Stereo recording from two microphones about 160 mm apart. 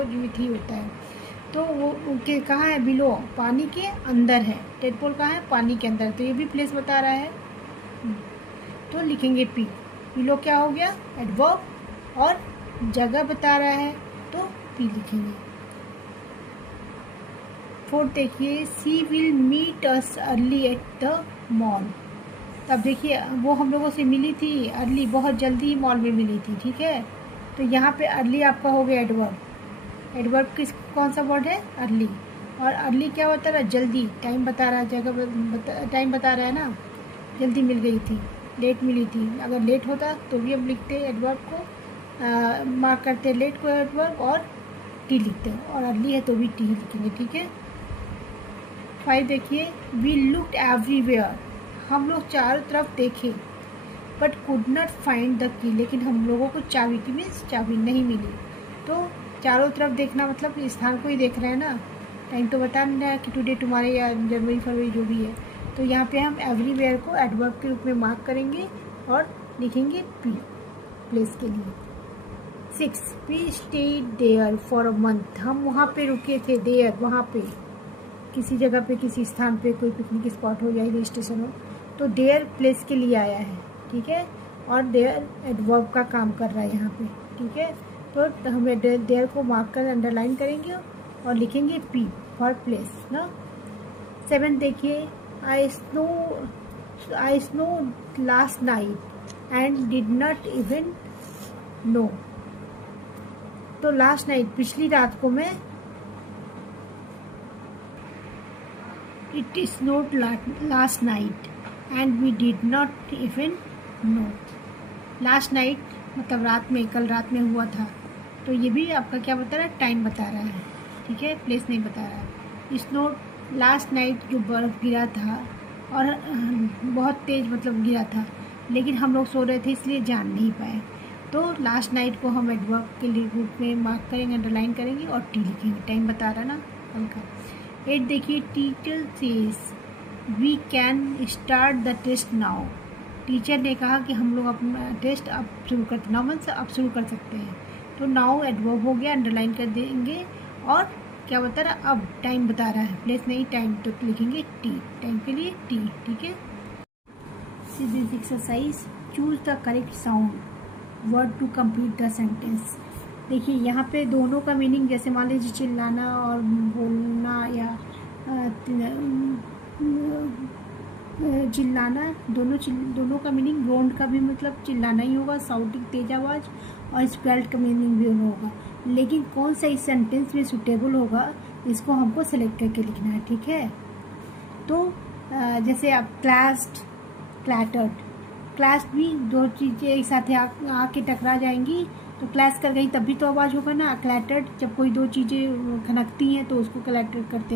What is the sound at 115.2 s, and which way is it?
Speech, 50° left (ahead or behind).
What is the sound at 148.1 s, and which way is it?
A woman's voice, 55° left (ahead or behind).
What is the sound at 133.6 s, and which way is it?
A woman's voice, 55° left (ahead or behind).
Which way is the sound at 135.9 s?
55° left (ahead or behind).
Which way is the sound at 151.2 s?
55° left (ahead or behind).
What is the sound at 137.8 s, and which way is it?
A woman's voice, 60° left (ahead or behind).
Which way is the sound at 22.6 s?
55° left (ahead or behind).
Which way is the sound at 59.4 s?
65° left (ahead or behind).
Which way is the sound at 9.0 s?
65° left (ahead or behind).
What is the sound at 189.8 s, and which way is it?
A woman's voice, 45° left (ahead or behind).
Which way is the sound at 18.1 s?
70° left (ahead or behind).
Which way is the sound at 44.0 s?
60° left (ahead or behind).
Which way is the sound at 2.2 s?
65° left (ahead or behind).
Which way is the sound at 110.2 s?
50° left (ahead or behind).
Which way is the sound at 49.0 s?
65° left (ahead or behind).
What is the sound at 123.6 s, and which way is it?
Speech, 50° left (ahead or behind).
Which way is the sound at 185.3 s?
45° left (ahead or behind).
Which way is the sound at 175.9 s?
50° left (ahead or behind).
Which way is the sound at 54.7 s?
65° left (ahead or behind).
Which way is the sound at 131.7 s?
55° left (ahead or behind).